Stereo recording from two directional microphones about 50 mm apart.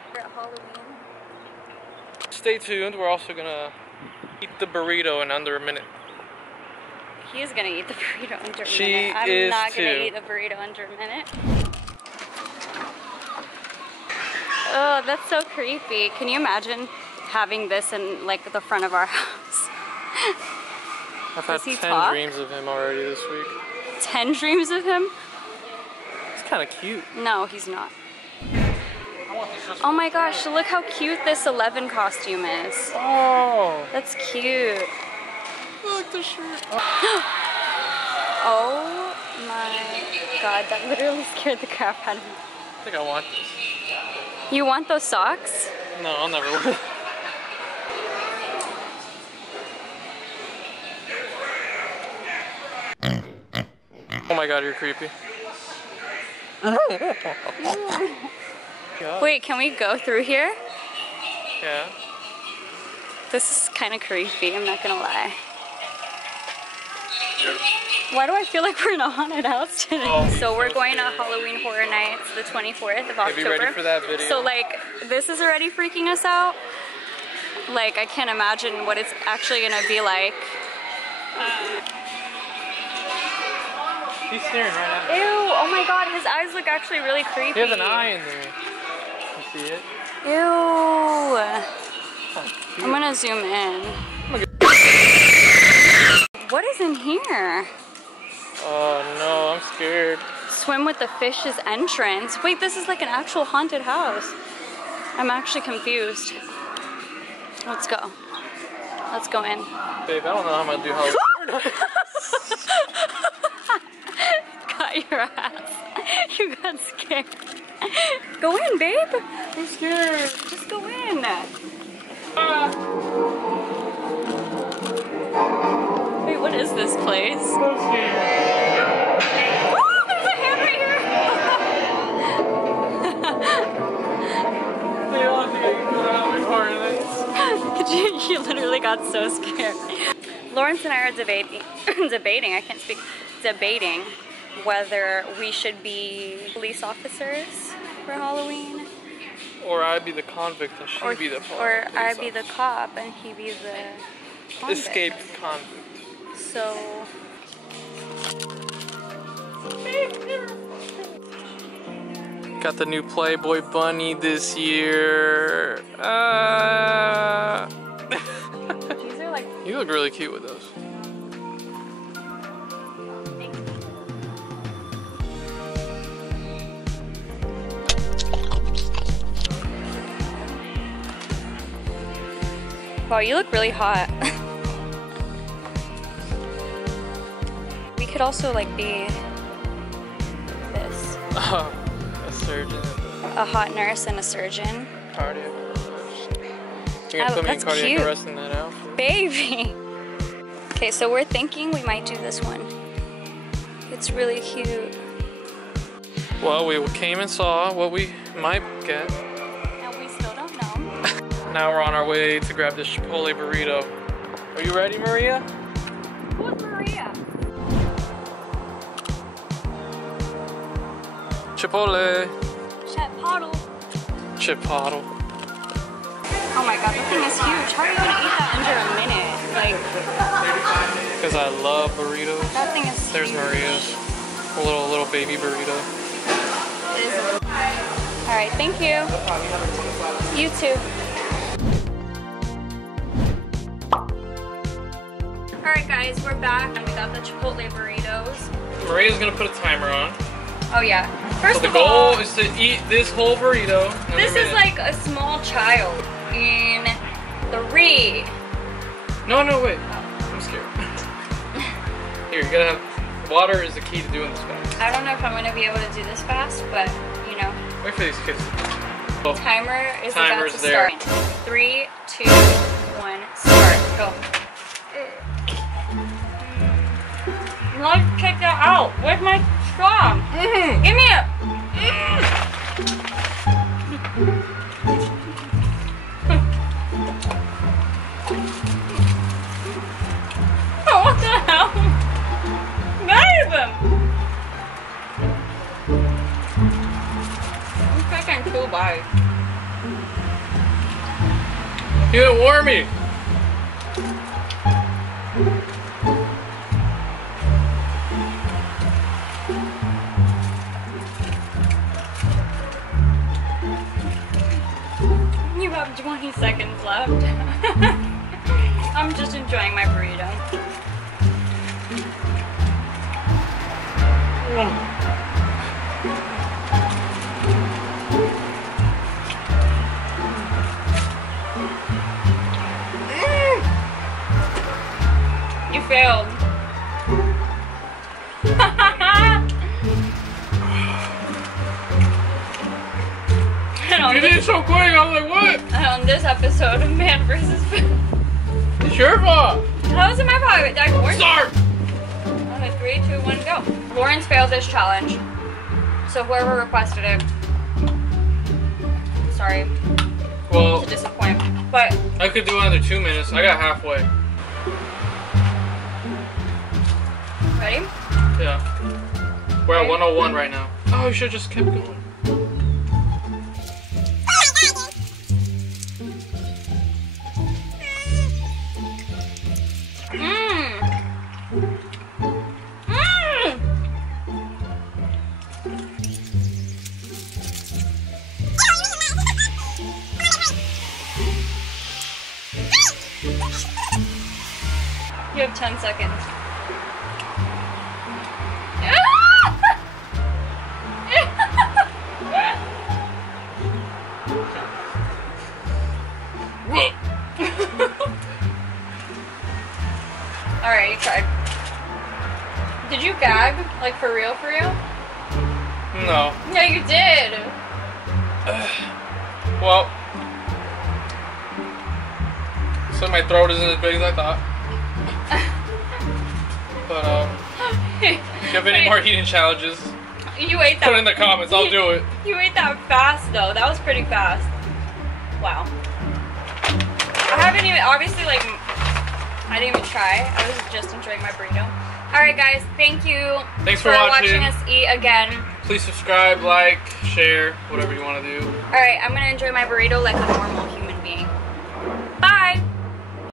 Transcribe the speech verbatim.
At Halloween. Stay tuned. We're also gonna eat the burrito in under a minute. He's gonna eat the burrito under a she minute. I'm is not gonna too. eat a burrito under a minute. Oh, that's so creepy. Can you imagine having this in like the front of our house? I've had ten talk? dreams of him already this week. Ten dreams of him? He's kind of cute. No, he's not. Oh my gosh, look how cute this Eleven costume is. Oh. That's cute. I like the shirt. Oh. Oh my god, that literally scared the crap out of me. I think I want this. You want those socks? No, I'll never wear them. Oh my god, you're creepy. Wait, can we go through here? Yeah. This is kind of creepy, I'm not gonna lie. Why do I feel like we're in a haunted house today? Oh, so we're so going scary. to Halloween Horror Nights the twenty-fourth of October. Be ready for that video. So like, this is already freaking us out. Like, I can't imagine what it's actually gonna be like. He's staring right at me. Ew, oh my god, his eyes look actually really creepy. He has an eye in there. You see it? Ew. Oh, I'm gonna zoom in. What is in here? Oh no, I'm scared. Swim with the Fish's entrance. Wait, this is like an actual haunted house. I'm actually confused. Let's go. Let's go in. Babe, I don't know how I'm gonna do Halloween. Got your ass. You got scared. Go in, babe. I'm scared. Just go in. Ah. Wait, what is this place? I'm scared. Oh, there's a hand right here. They all think I can go out with Horror Nights. You, you literally got so scared. Lawrence and I are debating, debating, I can't speak, debating whether we should be police officers for Halloween. Or I'd be the convict and she'd be the police Or I'd be the cop and he'd be the convict. Escaped convict. So... Got the new Playboy bunny this year. Uh... These are like... You look really cute with those. Wow, you look really hot. We could also like be this. Uh, a surgeon. A hot nurse and a surgeon. Cardiac arrest. You're gonna oh, put me in cardiac cute. arrest in that outfit? Baby! Okay, so we're thinking we might do this one. It's really cute. Well, we came and saw what we might get. Now we're on our way to grab this Chipotle burrito. Are you ready, Maria? Who's Maria? Chipotle. Chipotle. Chipotle. Oh my god, the thing is huge. How are you gonna eat that under a minute? Like. Because I love burritos. That thing is There's huge. Maria's. A little, little baby burrito. It is. Alright, thank you. You too. Alright guys, we're back and we got the Chipotle burritos. Maria's gonna put a timer on. Oh yeah. First so the of goal all, is to eat this whole burrito. This is like a small child in three. No, no, wait. Oh. I'm scared. Here, you gotta have, water is the key to doing this fast. I don't know if I'm gonna be able to do this fast, but you know. Wait for these kids. Oh. Timer is Timer's about to there. start. Three, two, one, start. Go. Let's take that out. Where's my straw? Mm-hmm. Give me it. Mm. Oh, what the hell? Babe! I'm freaking too bad. You didn't warn me. You have twenty seconds left. I'm just enjoying my burrito. Mm. You failed. You did it so quick, I was like, what? On this episode of Man versus Food. It's your fault. How is it my fault? I warned you. Okay, three, two, one, go. Lauren's failed this challenge. So whoever requested it, sorry. Well, to disappoint. But I could do another two minutes. I got halfway. Ready? Yeah. We're at one oh one right now. Oh, you should have just kept going. You have ten seconds. Alright, you tried. Did you gag? Like for real, for real? No. Yeah, you did. Uh, well, so my throat isn't as big as I thought. But um, if you have any Wait. more eating challenges, you ate that. Put it in the comments. I'll do it. You ate that fast though. That was pretty fast. Wow. I haven't even obviously like I didn't even try. I was just enjoying my burrito. All right, guys. Thank you. Thanks for, for watching. watching us eat again. Please subscribe, like, share, whatever you want to do. All right. I'm gonna enjoy my burrito like a normal human being. Bye.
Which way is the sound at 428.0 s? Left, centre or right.
Centre.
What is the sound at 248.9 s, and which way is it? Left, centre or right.
Speech, centre.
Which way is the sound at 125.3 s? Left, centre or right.
Centre.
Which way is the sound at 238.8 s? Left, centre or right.
Centre.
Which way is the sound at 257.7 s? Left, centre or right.
Centre.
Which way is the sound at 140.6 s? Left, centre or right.
Centre.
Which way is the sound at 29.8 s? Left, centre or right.
Centre.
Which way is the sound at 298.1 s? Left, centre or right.
Centre.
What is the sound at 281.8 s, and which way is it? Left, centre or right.
Music, centre.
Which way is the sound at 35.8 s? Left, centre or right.
Right.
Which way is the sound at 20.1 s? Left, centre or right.
Centre.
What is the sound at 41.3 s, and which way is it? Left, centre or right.
A woman's voice, centre.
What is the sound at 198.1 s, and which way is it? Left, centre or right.
Speech, left.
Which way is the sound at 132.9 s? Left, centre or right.
Centre.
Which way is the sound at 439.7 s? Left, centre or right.
Centre.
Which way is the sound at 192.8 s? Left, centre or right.
Centre.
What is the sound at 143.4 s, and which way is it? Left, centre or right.
Speech, centre.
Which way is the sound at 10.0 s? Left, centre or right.
Centre.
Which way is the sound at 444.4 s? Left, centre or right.
Centre.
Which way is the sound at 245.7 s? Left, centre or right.
Centre.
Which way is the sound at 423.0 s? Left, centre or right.
Centre.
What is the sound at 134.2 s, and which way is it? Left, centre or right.
Music, centre.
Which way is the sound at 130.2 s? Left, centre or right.
Centre.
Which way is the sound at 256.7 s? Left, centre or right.
Centre.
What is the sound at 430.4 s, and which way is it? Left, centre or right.
Speech, centre.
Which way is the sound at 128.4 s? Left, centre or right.
Centre.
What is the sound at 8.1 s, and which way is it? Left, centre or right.
Speech, centre.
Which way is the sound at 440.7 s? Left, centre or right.
Centre.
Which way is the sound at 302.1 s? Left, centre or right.
Centre.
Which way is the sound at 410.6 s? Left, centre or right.
Centre.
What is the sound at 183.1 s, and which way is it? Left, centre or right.
Speech, centre.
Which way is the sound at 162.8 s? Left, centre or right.
Centre.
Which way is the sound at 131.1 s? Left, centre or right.
Centre.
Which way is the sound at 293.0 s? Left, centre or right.
Centre.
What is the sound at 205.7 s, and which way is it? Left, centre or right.
Music, centre.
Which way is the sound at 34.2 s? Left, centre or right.
Centre.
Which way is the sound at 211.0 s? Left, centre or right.
Right.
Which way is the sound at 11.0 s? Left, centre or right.
Right.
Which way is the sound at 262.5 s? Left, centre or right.
Centre.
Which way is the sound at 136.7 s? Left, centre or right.
Centre.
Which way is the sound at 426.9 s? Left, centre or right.
Centre.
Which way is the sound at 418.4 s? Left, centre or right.
Centre.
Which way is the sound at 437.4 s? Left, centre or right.
Centre.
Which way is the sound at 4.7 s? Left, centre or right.
Centre.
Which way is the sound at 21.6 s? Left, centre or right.
Right.